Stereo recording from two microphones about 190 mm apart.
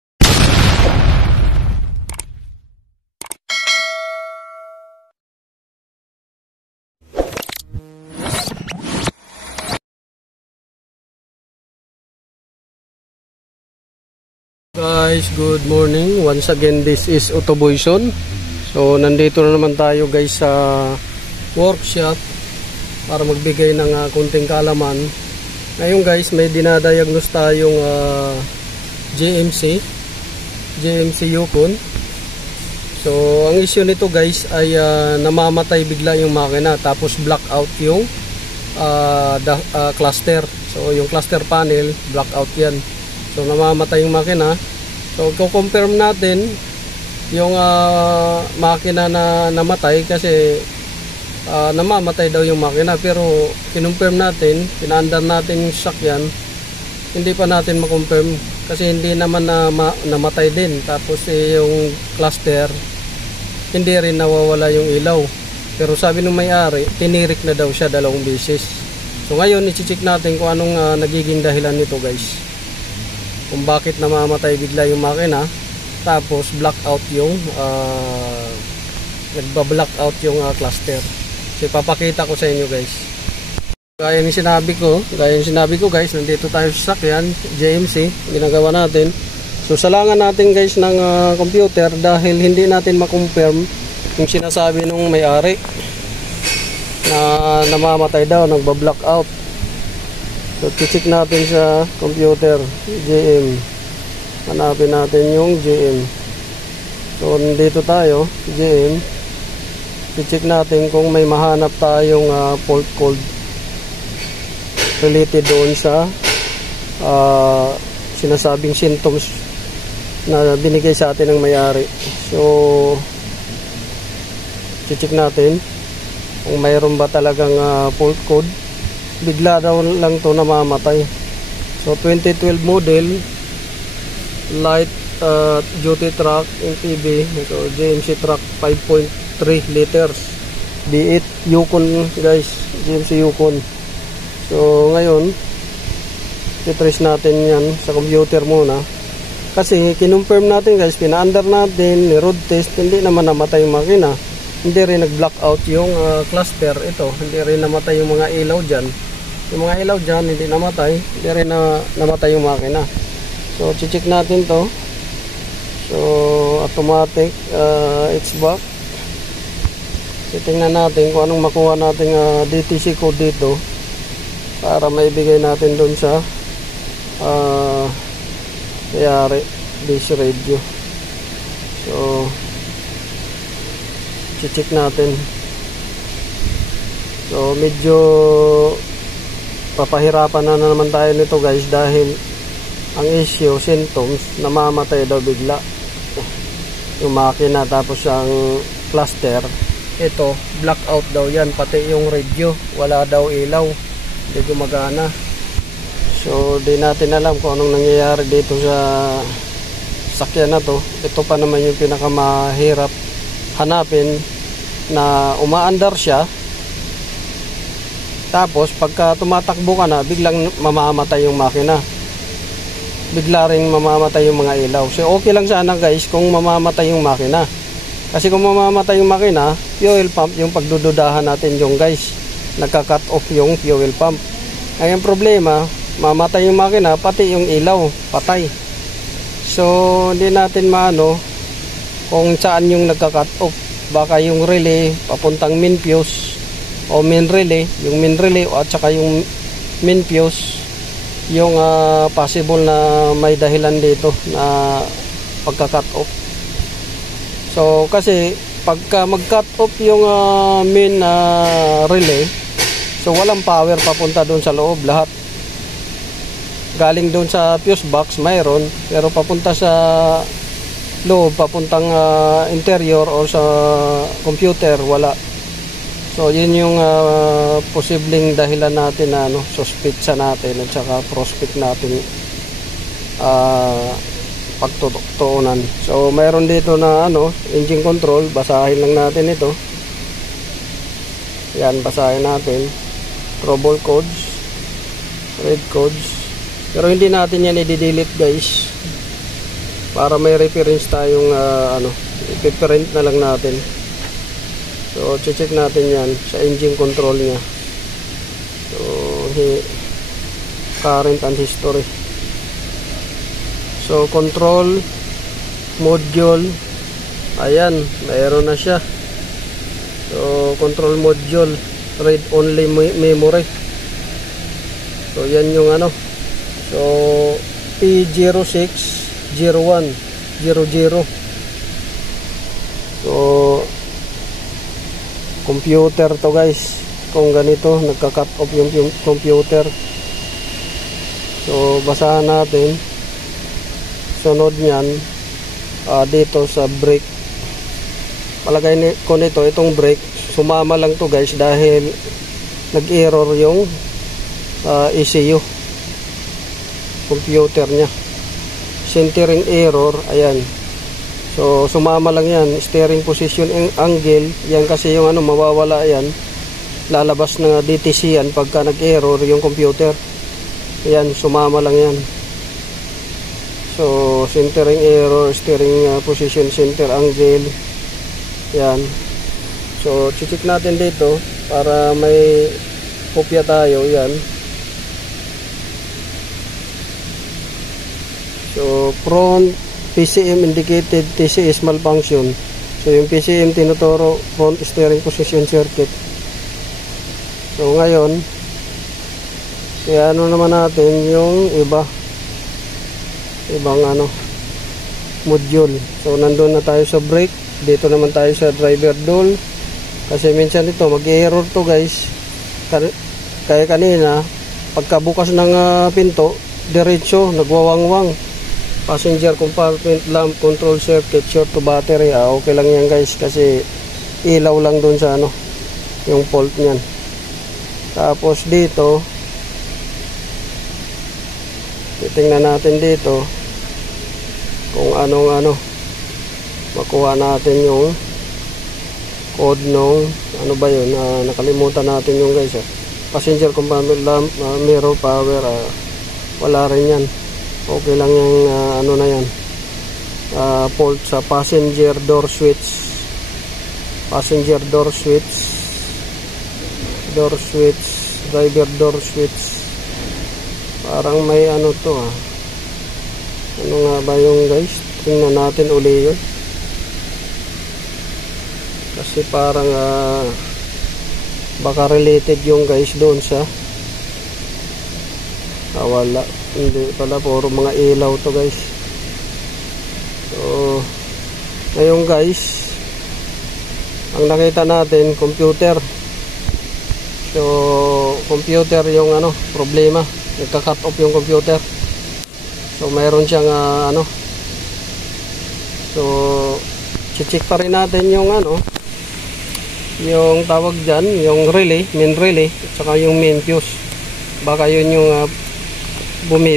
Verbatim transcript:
Guys, good morning. Once again, this is Autoboyson. So, nandito na naman tayo guys sa workshop para magbigay ng uh, kunting kaalaman. Ngayon guys, may dinadiagnose tayong uh, J M C J M C Yukon. So, ang issue nito guys ay uh, namamatay bigla yung makina, tapos blackout yung uh, the, uh, cluster. So, yung cluster panel, blackout yan. So, namamatay yung makina. So, i-confirm natin yung uh, makina na namatay kasi uh, namamatay daw yung makina. Pero, kinonfirm natin, pinaandar natin yung sakyan, hindi pa natin makonfirm kasi hindi naman na ma namatay din. Tapos, eh, yung cluster, hindi rin nawawala yung ilaw. Pero sabi ng may-ari, tinirik na daw siya dalawang beses. So, ngayon, i-check natin kung anong uh, nagiging dahilan nito guys. Kung bakit namamatay bigla yung makina, tapos blackout yung uh, nagba-blackout yung uh, cluster. So ipapakita ko sa inyo guys. Gaya ng sinabi ko, gaya ng sinabi ko guys, nandito tayo sa sasakyan J M C, ginagawa natin. So salangan natin guys ng uh, computer dahil hindi natin ma-confirm yung sinasabi nung may-ari na namamatay daw, nagba-blackout. So, check natin sa computer, J M. Hanapin natin yung J M. So, nandito tayo, J M. Check natin kung may mahanap tayong uh, fault code related doon sa uh, sinasabing symptoms na binigay sa atin ng may-ari. So, check natin kung mayroon ba talagang uh, fault code. Bigla daw lang to namamatay. So twenty twelve model light uh, duty truck M P V, so J M C truck five point three liters V eight Yukon guys, J M C Yukon. So ngayon i-trace natin yan sa computer muna kasi kinonfirm natin guys, pina-under natin, ni-road test, hindi naman namatay yung makina, hindi rin nag-blackout yung uh, cluster. Ito, hindi rin namatay yung mga ilaw dyan. Yung mga ilaw dyan, hindi namatay. Hindi rin na, namatay yung makina. So, check natin to. So, automatic uh, H V A C. So, tingnan natin kung anong makuha natin uh, D T C code dito para maibigay natin dun sa uh, mayari base radio. So, check natin. So, medyo papahirapan na, na naman tayo nito guys dahil ang issue, symptoms, namamatay daw bigla yung makina, tapos ang cluster, ito, blackout daw yan, pati yung radio, wala daw ilaw, hindi gumagana. So, di natin alam kung anong nangyayari dito sa sakyan na to. Ito pa naman yung pinakamahirap hanapin, na umaandar siya, tapos pagka tumatakbo ka na, biglang mamamatay yung makina, bigla rin mamamatay yung mga ilaw. So okay lang sana guys kung mamamatay yung makina, kasi kung mamamatay yung makina, fuel pump yung pagdududahan natin yung guys, nagka-cut off yung fuel pump. Ngayon problema, mamatay yung makina, pati yung ilaw patay. So hindi natin maano kung saan yung nagka-cut off. Baka yung relay papuntang main fuse o main relay, yung main relay at saka yung main fuse yung uh, possible na may dahilan dito na pagka-cut off. So kasi pagka mag-cut off yung uh, main uh, relay, so walang power papunta doon sa loob, lahat galing doon sa fuse box mayroon, pero papunta sa loob, papuntang uh, interior or sa computer, wala. So yun yung uh, posibleng dahilan natin na ano, suspitsa natin at saka prospect natin uh, pagtutuunan. So mayroon dito na ano, engine control, basahin lang natin ito. Yan, basahin natin. Trouble codes, red codes. Pero hindi natin yan i-delete guys, para may reference tayong uh, ano, ipiprint na lang natin. So check natin yan sa engine control nya. So he, current and history. So control module, ayan, mayroon na siya. So control module, read only memory. So yan yung ano. So P zero six zero one zero zero. So computer to guys, kung ganito nagka-cut off yung computer. So basahan natin. Sunod niyan uh, dito sa brake, palagay ko nito, itong brake sumama lang to guys dahil nag-error yung uh, E C U computer nya, centering error, ayan. So sumama lang yan, steering position angle, yan kasi yung ano, mawawala yan, lalabas na D T C yan pagka nag-error yung computer, ayan, sumama lang yan. So centering error, steering uh, position, center angle, yan. So check natin dito para may kopya tayo, yan. So front P C M indicated T C S malfunction. So yung P C M tinuturo front steering position circuit. So ngayon, kaya ano naman natin yung iba, ibang ano, module. So nandun na tayo sa brake, dito naman tayo sa driver dual. Kasi minsan ito mag-error to guys. Kaya kanina pagkabukas ng uh, pinto, diretso nagwawangwang. Passenger compartment lamp control circuit short to battery. Ah, okay lang yan guys, kasi ilaw lang dun sa ano, yung fault nyan. Tapos dito titingnan natin dito kung anong ano, makuha natin yung code nung ano ba yun, ah, nakalimutan natin yung guys. Ah. Passenger compartment lamp, ah, mirror power, ah, wala rin yan. Okay lang yung uh, ano na yan, uh, fault sa passenger door switch, passenger door switch, door switch, driver door switch. Parang may ano to ah, ano nga ba yung guys, tingnan natin uli yun, kasi parang uh, baka related yung guys doon sa ah, wala. Hindi pala, puro mga ilaw to guys. So ngayon guys, ang nakita natin computer. So computer yung ano, problema, nagka-cut off yung computer. So mayroon siyang uh, ano, so check pa rin natin yung ano, yung tawag dyan, yung relay, main relay at saka yung main fuse. Baka yun yung uh, bumi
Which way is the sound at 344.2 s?
10° left (ahead or behind).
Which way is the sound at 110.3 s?
10° left (ahead or behind).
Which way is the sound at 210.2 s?
5° left (ahead or behind).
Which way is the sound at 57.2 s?
20° left (ahead or behind).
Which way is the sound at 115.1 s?
15° left (ahead or behind).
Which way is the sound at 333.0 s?
5° left (ahead or behind).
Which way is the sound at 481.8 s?
10° left (ahead or behind).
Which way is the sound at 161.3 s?
15° left (ahead or behind).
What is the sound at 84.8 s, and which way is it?
Speech, 25° left (ahead or behind).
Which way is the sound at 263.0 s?
5° left (ahead or behind).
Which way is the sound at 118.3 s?
15° left (ahead or behind).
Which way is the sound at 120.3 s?
10° left (ahead or behind).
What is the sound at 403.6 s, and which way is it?
Speech, 5° left (ahead or behind).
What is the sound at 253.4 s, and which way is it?
Speech, 5° left (ahead or behind).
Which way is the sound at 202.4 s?
10° left (ahead or behind).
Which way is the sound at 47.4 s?
20° left (ahead or behind).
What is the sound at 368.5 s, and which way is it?
Speech, 10° left (ahead or behind).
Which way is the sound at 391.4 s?
10° left (ahead or behind).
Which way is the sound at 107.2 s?
10° left (ahead or behind).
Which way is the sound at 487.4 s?
Centre (ahead or behind).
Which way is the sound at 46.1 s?
20° left (ahead or behind).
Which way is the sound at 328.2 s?
10° left (ahead or behind).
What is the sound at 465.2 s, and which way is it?
Speech, 5° left (ahead or behind).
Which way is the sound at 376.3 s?
10° left (ahead or behind).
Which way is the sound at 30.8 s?
15° left (ahead or behind).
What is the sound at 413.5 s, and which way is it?
Speech, 15° left (ahead or behind).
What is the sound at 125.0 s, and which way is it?
Speech, 10° left (ahead or behind).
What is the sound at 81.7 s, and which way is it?
Speech, 20° left (ahead or behind).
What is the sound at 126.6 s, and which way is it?
Speech, 5° left (ahead or behind).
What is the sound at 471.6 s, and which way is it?
Speech, centre (ahead or behind).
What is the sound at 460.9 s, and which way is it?
Speech, centre (ahead or behind).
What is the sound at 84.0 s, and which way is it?
Speech, 15° left (ahead or behind).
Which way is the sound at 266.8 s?
10° left (ahead or behind).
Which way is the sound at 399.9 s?
10° left (ahead or behind).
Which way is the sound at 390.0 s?
15° left (ahead or behind).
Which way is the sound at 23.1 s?
15° left (ahead or behind).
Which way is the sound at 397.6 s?
10° left (ahead or behind).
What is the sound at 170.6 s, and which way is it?
Speech, centre (ahead or behind).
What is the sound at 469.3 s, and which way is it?
Speech, centre (ahead or behind).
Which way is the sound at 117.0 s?
Centre (ahead or behind).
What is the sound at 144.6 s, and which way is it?
Speech, 10° left (ahead or behind).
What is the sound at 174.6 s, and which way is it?
Speech, 15° left (ahead or behind).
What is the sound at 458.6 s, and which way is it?
Speech, 5° left (ahead or behind).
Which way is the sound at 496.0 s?
5° left (ahead or behind).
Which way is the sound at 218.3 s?
5° left (ahead or behind).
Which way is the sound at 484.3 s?
10° left (ahead or behind).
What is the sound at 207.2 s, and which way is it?
Speech, 5° left (ahead or behind).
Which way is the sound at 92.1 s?
15° left (ahead or behind).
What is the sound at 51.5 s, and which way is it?
Speech, 20° left (ahead or behind).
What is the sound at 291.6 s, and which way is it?
Speech, centre (ahead or behind).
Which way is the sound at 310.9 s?
Centre (ahead or behind).